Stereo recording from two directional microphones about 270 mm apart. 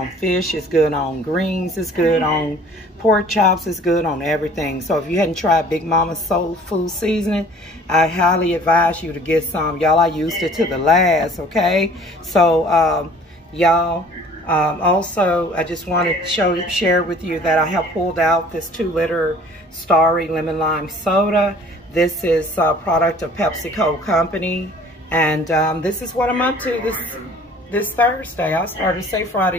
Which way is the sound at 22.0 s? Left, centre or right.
Centre.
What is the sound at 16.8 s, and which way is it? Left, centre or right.
Speech, left.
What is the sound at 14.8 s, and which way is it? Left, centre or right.
Speech, centre.